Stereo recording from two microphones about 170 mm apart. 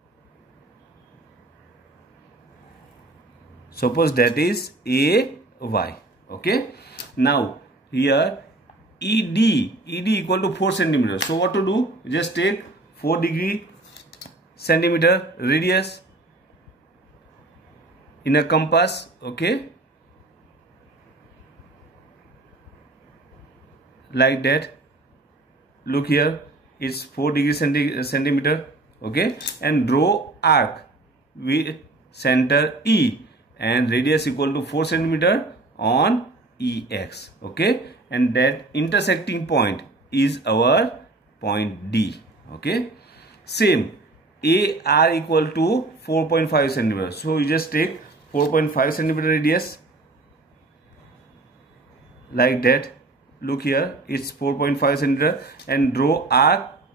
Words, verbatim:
Suppose that is A Y. Okay. Now here E D, E D equal to four centimeters. So what to do? Just take four degree centimeter radius in a compass. Okay. Like that. Look here, it's four degree centi centimeter. Okay. And draw arc with center E and radius equal to four centimeter on E X. Okay. And that intersecting point is our point D. Okay. Same, A R equal to four point five centimeters. So you just take four point five centimeter radius like that. Look here, it's four point five centimeter and draw arc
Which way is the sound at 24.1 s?
85° left.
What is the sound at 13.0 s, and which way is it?
Speech, 65° left (ahead or behind).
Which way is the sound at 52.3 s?
65° left (ahead or behind).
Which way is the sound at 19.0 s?
85° left.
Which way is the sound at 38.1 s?
85° left.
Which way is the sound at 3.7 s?
65° left (ahead or behind).